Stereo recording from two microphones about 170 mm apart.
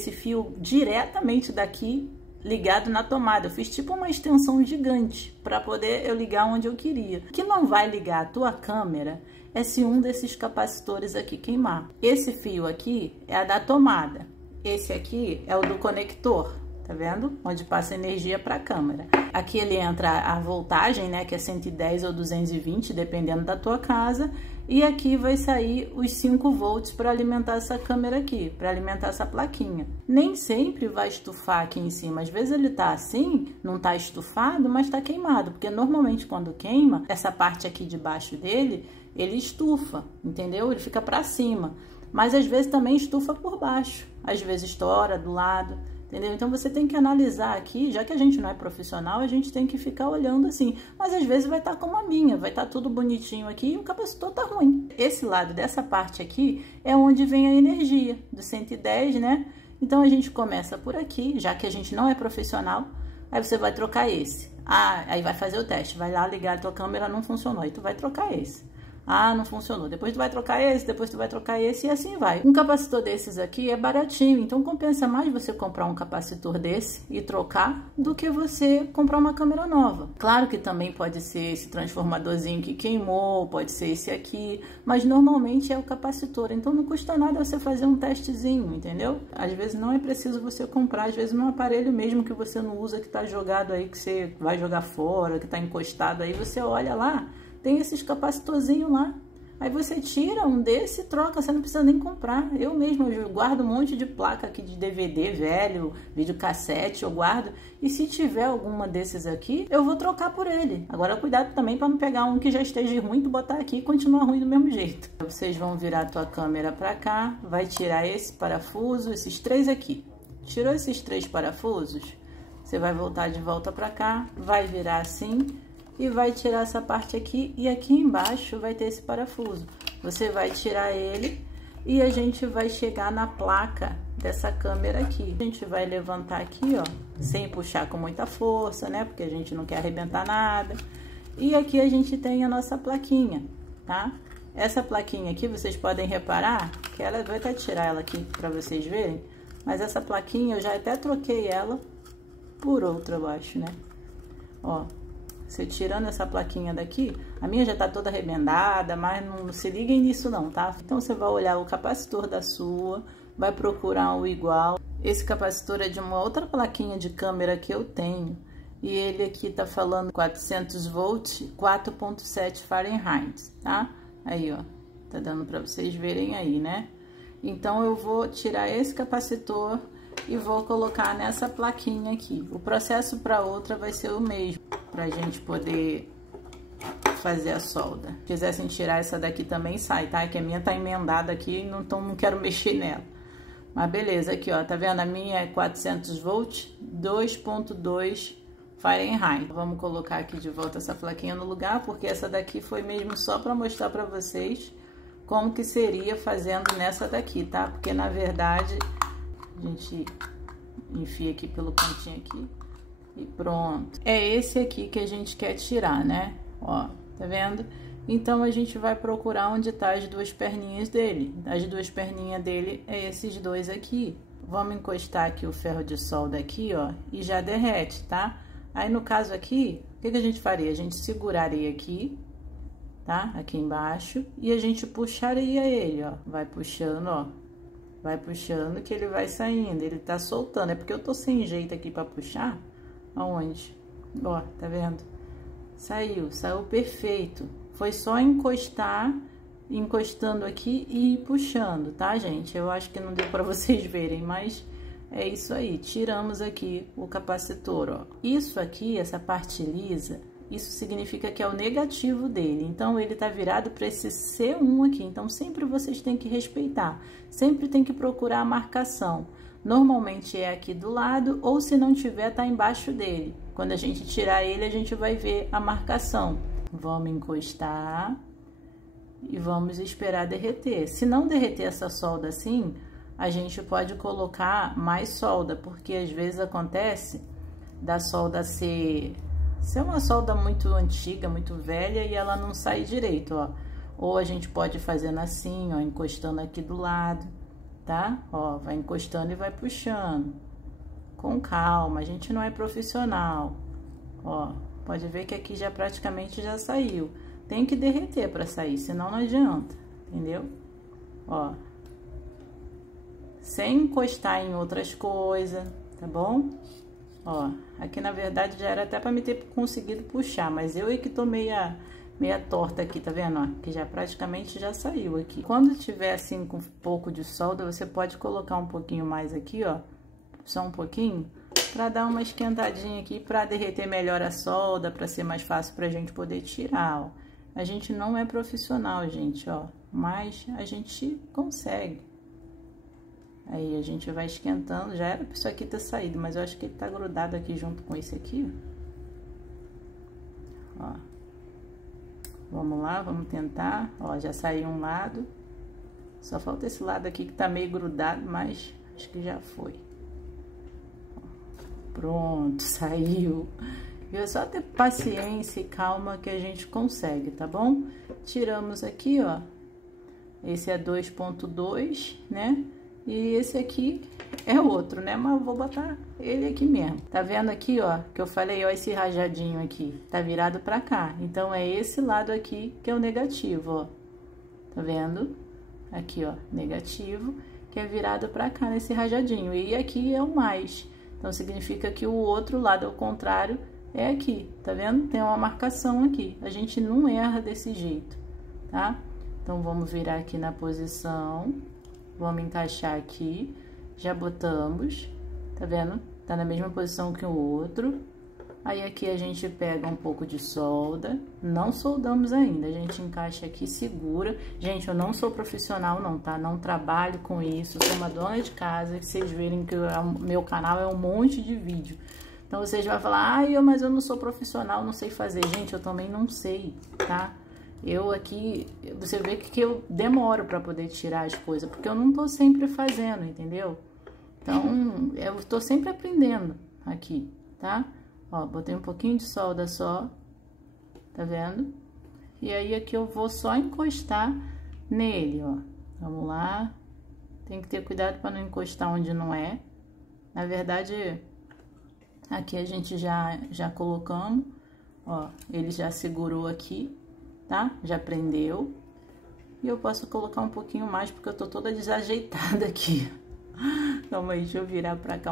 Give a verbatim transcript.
esse fio diretamente daqui ligado na tomada. Eu fiz tipo uma extensão gigante para poder eu ligar onde eu queria. O que não vai ligar a tua câmera é se um desses capacitores aqui queimar. Esse fio aqui é a da tomada. Esse aqui é o do conector, tá vendo? Onde passa energia para a câmera. Aqui ele entra a voltagem, né, que é cento e dez ou duzentos e vinte, dependendo da tua casa. E aqui vai sair os cinco volts para alimentar essa câmera aqui, para alimentar essa plaquinha. Nem sempre vai estufar aqui em cima. Às vezes ele tá assim, não tá estufado, mas tá queimado. Porque normalmente quando queima, essa parte aqui de baixo dele, ele estufa, entendeu? Ele fica para cima. Mas às vezes também estufa por baixo. Às vezes estoura do lado. Entendeu? Então você tem que analisar aqui, já que a gente não é profissional, a gente tem que ficar olhando assim. Mas às vezes vai estar como a minha, vai estar tudo bonitinho aqui e o capacitor tá ruim. Esse lado dessa parte aqui é onde vem a energia do cento e dez, né? Então a gente começa por aqui, já que a gente não é profissional, aí você vai trocar esse. Ah, aí vai fazer o teste, vai lá ligar a tua câmera, não funcionou, aí tu vai trocar esse. Ah, não funcionou. Depois tu vai trocar esse, depois tu vai trocar esse e assim vai. Um capacitor desses aqui é baratinho, então compensa mais você comprar um capacitor desse e trocar do que você comprar uma câmera nova. Claro que também pode ser esse transformadorzinho que queimou, pode ser esse aqui, mas normalmente é o capacitor, então não custa nada você fazer um testezinho, entendeu? Às vezes não é preciso você comprar, às vezes num aparelho mesmo que você não usa, que tá jogado aí, que você vai jogar fora, que tá encostado aí, você olha lá, tem esses capacitorzinhos lá. Aí você tira um desse e troca, você não precisa nem comprar. Eu mesmo eu guardo um monte de placa aqui de D V D velho, videocassete, eu guardo. E se tiver alguma desses aqui, eu vou trocar por ele. Agora cuidado também para não pegar um que já esteja ruim, tu botar aqui e continuar ruim do mesmo jeito. Vocês vão virar a tua câmera para cá, vai tirar esse parafuso, esses três aqui. Tirou esses três parafusos, você vai voltar de volta para cá, vai virar assim e vai tirar essa parte aqui, e aqui embaixo vai ter esse parafuso. Você vai tirar ele e a gente vai chegar na placa dessa câmera aqui. A gente vai levantar aqui, ó, sem puxar com muita força, né? Porque a gente não quer arrebentar nada. E aqui a gente tem a nossa plaquinha, tá? Essa plaquinha aqui, vocês podem reparar que ela, vou até tirar ela aqui para vocês verem, mas essa plaquinha eu já até troquei ela por outra, eu acho, né? Ó, você tirando essa plaquinha daqui, a minha já tá toda arrebendada, mas não, não se liguem nisso não, tá? Então você vai olhar o capacitor da sua, vai procurar o igual. Esse capacitor é de uma outra plaquinha de câmera que eu tenho, e ele aqui tá falando quatrocentos volts, quatro ponto sete Fahrenheit, tá? Aí, ó, tá dando pra vocês verem aí, né? Então eu vou tirar esse capacitor e vou colocar nessa plaquinha aqui. O processo para outra vai ser o mesmo, pra gente poder fazer a solda. Se quisessem tirar essa daqui também sai, tá? Que a minha tá emendada aqui, então não quero mexer nela. Mas beleza, aqui ó, tá vendo? A minha é quatrocentos volts, dois ponto dois Fahrenheit. Vamos colocar aqui de volta essa plaquinha no lugar, porque essa daqui foi mesmo só para mostrar para vocês como que seria fazendo nessa daqui, tá? Porque na verdade a gente enfia aqui pelo cantinho aqui e pronto. É esse aqui que a gente quer tirar, né? Ó, tá vendo? Então a gente vai procurar onde tá as duas perninhas dele. As duas perninhas dele é esses dois aqui. Vamos encostar aqui o ferro de solda aqui, ó, e já derrete, tá? Aí no caso aqui, o que que a gente faria? A gente seguraria aqui, tá? Aqui embaixo, e a gente puxaria ele, ó. Vai puxando, ó. Vai puxando que ele vai saindo, ele tá soltando. É porque eu tô sem jeito aqui pra puxar, Aonde? Ó, tá vendo? Saiu, saiu perfeito. Foi só encostar, encostando aqui e ir puxando, tá, gente? Eu acho que não deu pra vocês verem, mas é isso aí. Tiramos aqui o capacitor, ó. Isso aqui, essa parte lisa, isso significa que é o negativo dele. Então, ele tá virado para esse C um aqui. Então, sempre vocês têm que respeitar. Sempre tem que procurar a marcação. Normalmente é aqui do lado, ou se não tiver, tá embaixo dele. Quando a gente tirar ele, a gente vai ver a marcação. Vamos encostar e vamos esperar derreter. Se não derreter essa solda assim, a gente pode colocar mais solda, porque às vezes acontece da solda ser, ser uma solda muito antiga, muito velha, e ela não sai direito, ó. Ou a gente pode fazendo assim, ó, encostando aqui do lado. Tá? Ó, vai encostando e vai puxando. Com calma, a gente não é profissional. Ó, pode ver que aqui já praticamente já saiu. Tem que derreter para sair, senão não adianta, entendeu? Ó. Sem encostar em outras coisas, tá bom? Ó, aqui na verdade já era até para me ter conseguido puxar, mas eu é que tô meia, meia torta aqui, tá vendo? Ó, que já praticamente já saiu aqui. Quando tiver assim com um pouco de solda, você pode colocar um pouquinho mais aqui, ó, só um pouquinho, para dar uma esquentadinha aqui, para derreter melhor a solda, para ser mais fácil pra gente poder tirar, ó. A gente não é profissional, gente, ó, mas a gente consegue. Aí a gente vai esquentando, já era pra isso aqui ter saído, mas eu acho que ele tá grudado aqui junto com esse aqui, ó. Vamos lá, vamos tentar, ó, já saiu um lado, só falta esse lado aqui que tá meio grudado, mas acho que já foi. Pronto, saiu. E é só ter paciência e calma que a gente consegue, tá bom? Tiramos aqui, ó, esse é dois ponto dois, né? E esse aqui é outro, né? Mas eu vou botar ele aqui mesmo. Tá vendo aqui, ó, que eu falei, ó, esse rajadinho aqui, tá virado pra cá. Então, é esse lado aqui que é o negativo, ó. Tá vendo? Aqui, ó, negativo, que é virado pra cá nesse rajadinho. E aqui é o mais. Então, significa que o outro lado, ao contrário, é aqui. Tá vendo? Tem uma marcação aqui. A gente não erra desse jeito, tá? Então, vamos virar aqui na posição. Vamos encaixar aqui, já botamos, tá vendo? Tá na mesma posição que o outro. Aí, aqui a gente pega um pouco de solda, não soldamos ainda, a gente encaixa aqui, segura. Gente, eu não sou profissional não, tá? Não trabalho com isso, sou uma dona de casa, que vocês verem que o meu canal é um monte de vídeo. Então, vocês vão falar, ah, eu, mas eu não sou profissional, não sei fazer. Gente, eu também não sei, tá? Eu aqui, você vê que eu demoro pra poder tirar as coisas, porque eu não tô sempre fazendo, entendeu? Então, eu tô sempre aprendendo aqui, tá? Ó, botei um pouquinho de solda só, tá vendo? E aí, aqui eu vou só encostar nele, ó. Vamos lá. Tem que ter cuidado pra não encostar onde não é. Na verdade, aqui a gente já, já colocamos, ó, ele já segurou aqui. Tá? Já prendeu. E eu posso colocar um pouquinho mais, porque eu tô toda desajeitada aqui. Calma aí, deixa eu virar pra cá.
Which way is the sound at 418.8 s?
10° right (ahead or behind).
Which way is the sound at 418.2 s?
Centre (ahead or behind).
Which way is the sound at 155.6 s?
15° right (ahead or behind).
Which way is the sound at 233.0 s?
20° right (ahead or behind).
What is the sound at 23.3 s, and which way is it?
A woman's voice, 20° right (ahead or behind).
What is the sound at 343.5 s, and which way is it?
Speech, 20° right (ahead or behind).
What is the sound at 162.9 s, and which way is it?
A woman's voice, 20° right (ahead or behind).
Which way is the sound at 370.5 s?
20° right (ahead or behind).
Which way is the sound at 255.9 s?
20° right (ahead or behind).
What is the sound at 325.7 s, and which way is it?
Speech, 20° right (ahead or behind).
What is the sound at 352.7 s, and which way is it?
Speech, 20° right (ahead or behind).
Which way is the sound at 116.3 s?
15° right (ahead or behind).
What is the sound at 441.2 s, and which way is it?
Speech, 20° right (ahead or behind).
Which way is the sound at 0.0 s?
15° right (ahead or behind).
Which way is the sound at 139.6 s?
20° right (ahead or behind).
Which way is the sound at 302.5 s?
20° right (ahead or behind).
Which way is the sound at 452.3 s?
20° right (ahead or behind).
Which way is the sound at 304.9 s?
20° right (ahead or behind).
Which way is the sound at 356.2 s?
20° right (ahead or behind).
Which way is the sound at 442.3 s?
20° right (ahead or behind).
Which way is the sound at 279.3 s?
20° right (ahead or behind).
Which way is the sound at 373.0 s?
20° right (ahead or behind).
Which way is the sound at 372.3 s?
20° right (ahead or behind).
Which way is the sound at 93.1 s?
15° right (ahead or behind).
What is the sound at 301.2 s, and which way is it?
Speech, 20° right (ahead or behind).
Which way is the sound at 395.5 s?
20° right (ahead or behind).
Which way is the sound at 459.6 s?
20° right (ahead or behind).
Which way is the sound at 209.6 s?
20° right (ahead or behind).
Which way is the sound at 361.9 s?
20° right (ahead or behind).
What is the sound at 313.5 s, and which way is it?
Speech, 20° right (ahead or behind).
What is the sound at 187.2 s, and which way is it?
Speech, 20° right (ahead or behind).